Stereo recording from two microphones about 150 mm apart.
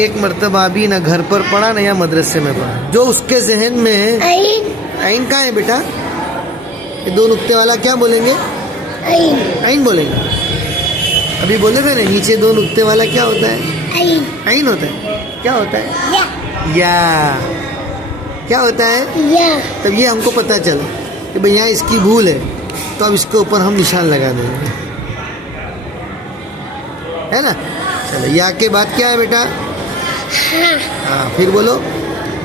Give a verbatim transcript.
एक मर्तबा भी ना घर पर पढ़ा ना या मदरसे में पढ़ा, जो उसके जहन में है। आइन कहाँ है बेटा? ये दो नुक्ते वाला क्या बोलेंगे? आइन। आइन बोलेंगे। अभी बोलेगा ना, नीचे दो नुक्ते वाला क्या होता है? आइन। आइन होता है। क्या होता है? या। या। क्या होता है? या। तब ये हमको पता चला कि भाई यहाँ इसकी भूल है, तो अब इसके ऊपर हम निशान लगा देंगे, है ना। चलो, या के बाद क्या है बेटा? हाँ। हाँ, फिर बोलो।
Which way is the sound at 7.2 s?
25° right (ahead or behind).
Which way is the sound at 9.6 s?
25° right (ahead or behind).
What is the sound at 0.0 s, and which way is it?
Speech, 10° right (ahead or behind).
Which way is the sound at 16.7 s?
15° right (ahead or behind).